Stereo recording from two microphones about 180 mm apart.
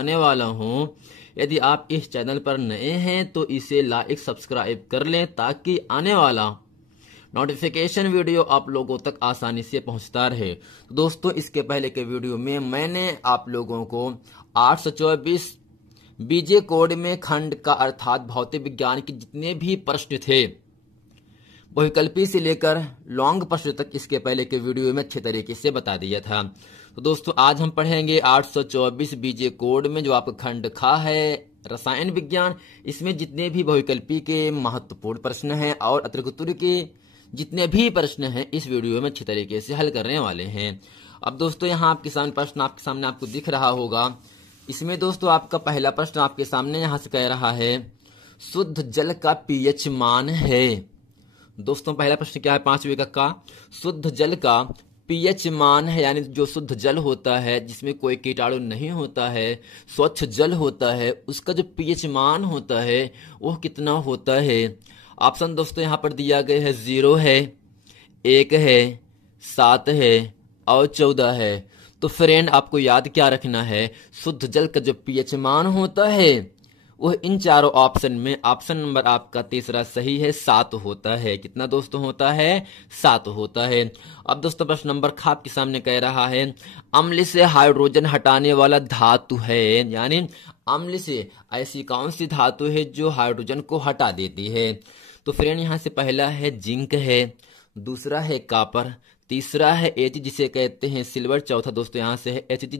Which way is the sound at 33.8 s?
25° left (ahead or behind).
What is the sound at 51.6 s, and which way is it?
Speech, 35° left (ahead or behind).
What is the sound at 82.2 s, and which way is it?
Speech, 40° left (ahead or behind).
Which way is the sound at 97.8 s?
15° left (ahead or behind).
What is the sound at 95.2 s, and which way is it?
Speech, 40° left (ahead or behind).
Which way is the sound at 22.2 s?
10° left (ahead or behind).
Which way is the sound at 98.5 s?
40° left (ahead or behind).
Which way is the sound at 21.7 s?
35° left (ahead or behind).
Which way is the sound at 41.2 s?
30° left (ahead or behind).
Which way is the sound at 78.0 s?
40° left (ahead or behind).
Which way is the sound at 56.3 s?
50° left (ahead or behind).